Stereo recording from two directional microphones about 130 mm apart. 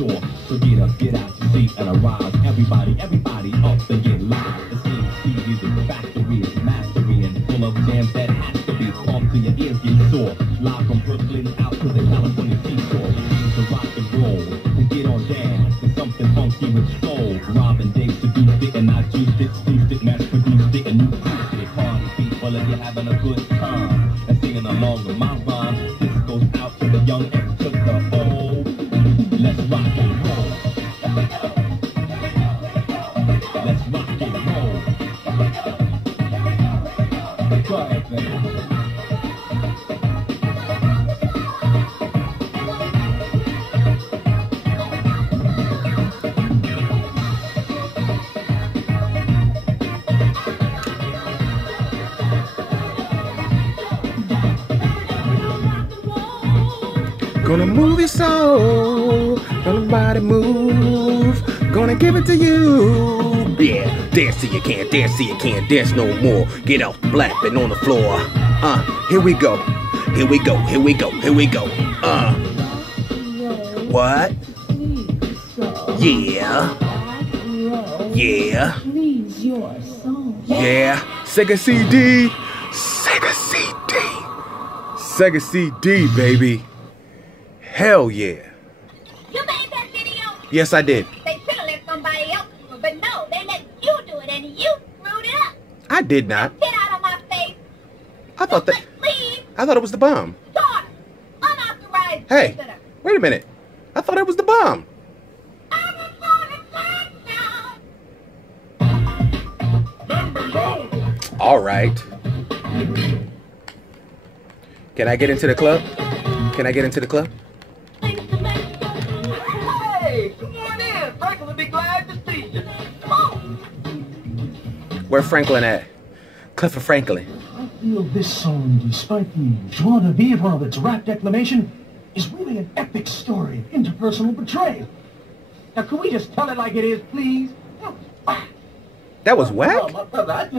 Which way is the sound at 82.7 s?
5° left (ahead or behind).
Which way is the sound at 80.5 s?
Centre (ahead or behind).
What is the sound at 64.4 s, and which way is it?
Speech, centre (ahead or behind).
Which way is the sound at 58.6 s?
5° right (ahead or behind).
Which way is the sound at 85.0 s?
Centre (ahead or behind).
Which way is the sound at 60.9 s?
5° right (ahead or behind).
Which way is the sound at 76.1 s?
15° left (ahead or behind).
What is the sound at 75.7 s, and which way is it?
Music, centre (ahead or behind).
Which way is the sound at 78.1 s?
5° right (ahead or behind).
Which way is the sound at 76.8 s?
5° right (ahead or behind).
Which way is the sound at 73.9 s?
20° left (ahead or behind).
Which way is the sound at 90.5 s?
Centre (ahead or behind).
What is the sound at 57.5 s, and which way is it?
Speech, 5° right (ahead or behind).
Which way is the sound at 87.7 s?
5° left (ahead or behind).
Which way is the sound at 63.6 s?
10° left (ahead or behind).